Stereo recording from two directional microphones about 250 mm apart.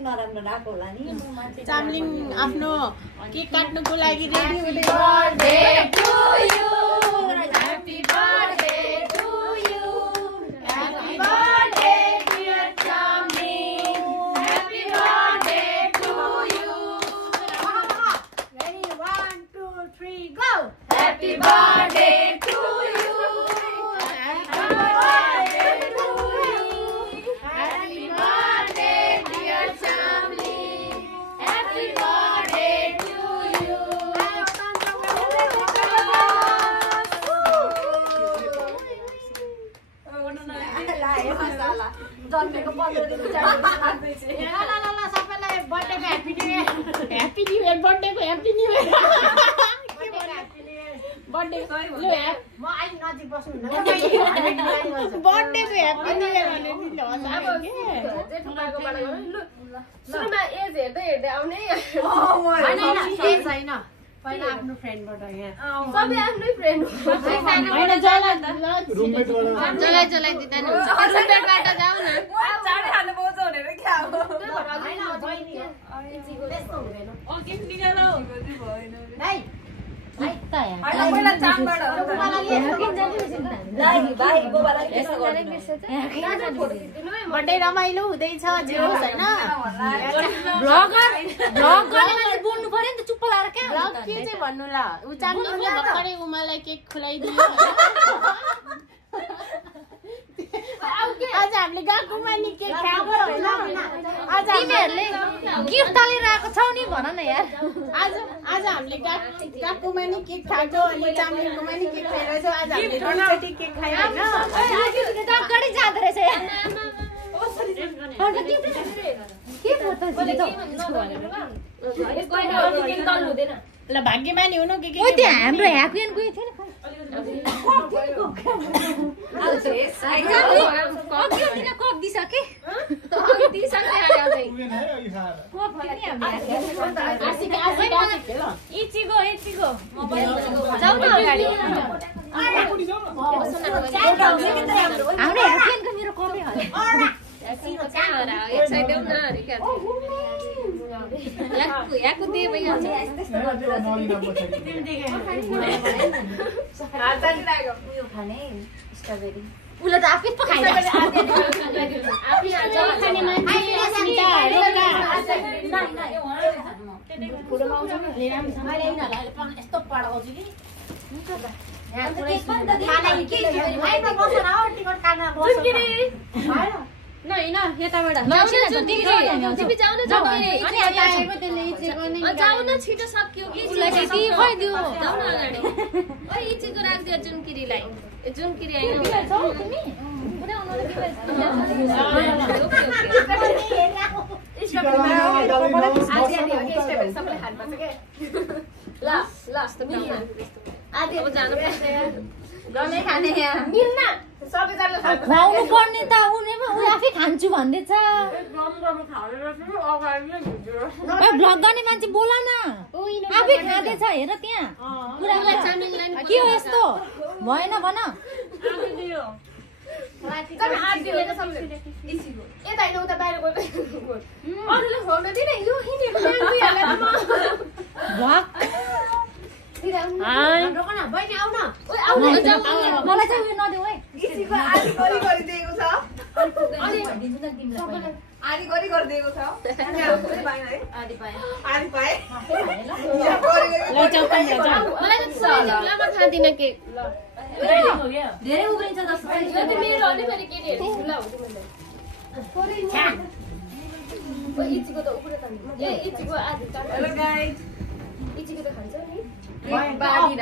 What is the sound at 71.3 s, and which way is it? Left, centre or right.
Chatter, right.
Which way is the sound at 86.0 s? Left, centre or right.
Centre.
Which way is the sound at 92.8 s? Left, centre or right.
Centre.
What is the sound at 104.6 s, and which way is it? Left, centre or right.
A woman's voice, centre.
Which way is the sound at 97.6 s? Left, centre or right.
Centre.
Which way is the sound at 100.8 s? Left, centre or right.
Centre.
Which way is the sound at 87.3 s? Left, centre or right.
Centre.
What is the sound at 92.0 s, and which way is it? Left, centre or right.
Speech, left.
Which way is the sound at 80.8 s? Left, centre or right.
Centre.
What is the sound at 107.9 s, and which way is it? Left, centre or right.
A child's voice, centre.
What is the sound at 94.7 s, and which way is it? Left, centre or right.
A child's voice, centre.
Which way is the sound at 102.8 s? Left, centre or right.
Centre.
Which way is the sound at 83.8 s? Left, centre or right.
Right.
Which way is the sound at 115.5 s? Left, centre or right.
Centre.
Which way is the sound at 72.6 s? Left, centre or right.
Centre.